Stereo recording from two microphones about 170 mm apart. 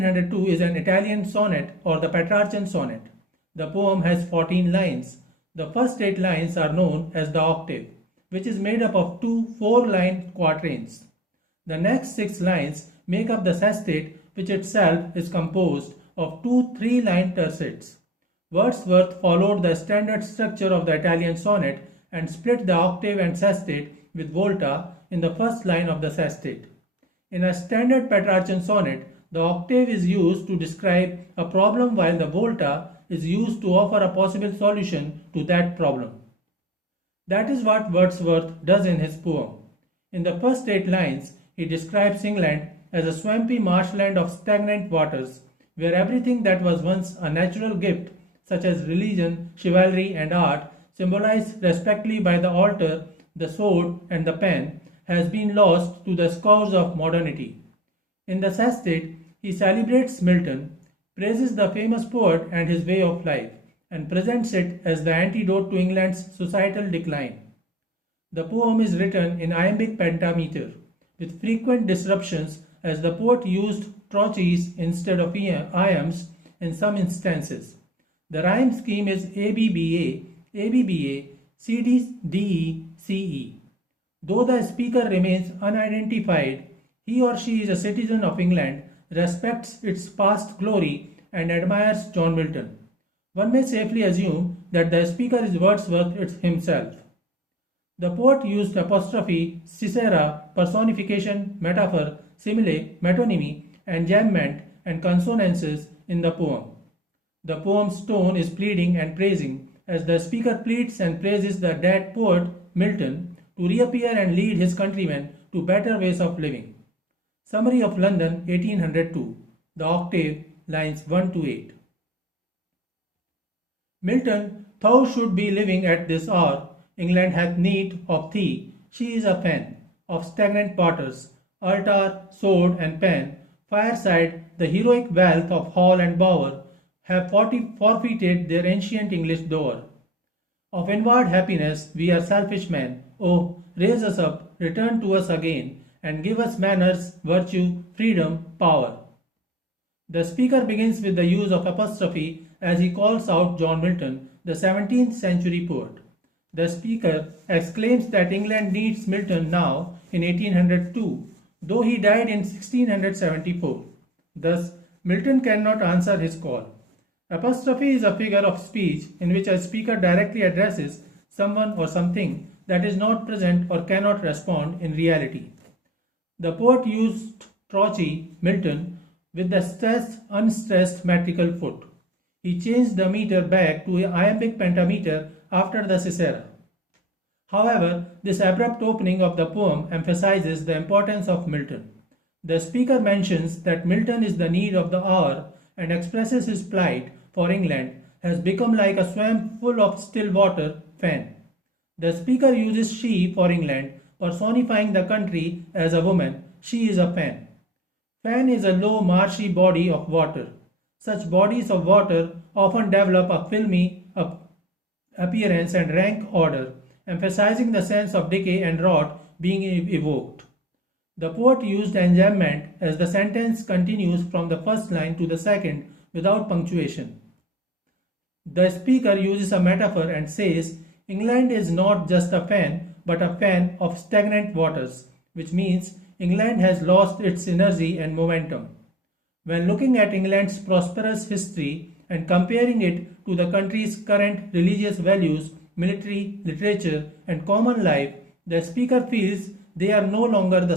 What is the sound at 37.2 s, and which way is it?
Speech, 55° right (ahead or behind).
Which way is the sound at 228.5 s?
55° right (ahead or behind).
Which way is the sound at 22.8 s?
50° right (ahead or behind).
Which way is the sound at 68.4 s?
50° right (ahead or behind).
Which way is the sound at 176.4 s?
50° right (ahead or behind).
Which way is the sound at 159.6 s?
50° right (ahead or behind).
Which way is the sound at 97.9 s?
50° right (ahead or behind).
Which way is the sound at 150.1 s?
55° right (ahead or behind).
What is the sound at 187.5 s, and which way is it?
Speech, 50° right (ahead or behind).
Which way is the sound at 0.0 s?
55° right (ahead or behind).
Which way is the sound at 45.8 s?
50° right (ahead or behind).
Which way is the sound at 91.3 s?
55° right (ahead or behind).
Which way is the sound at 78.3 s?
55° right (ahead or behind).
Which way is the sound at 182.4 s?
50° right (ahead or behind).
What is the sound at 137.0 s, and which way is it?
Speech, 55° right (ahead or behind).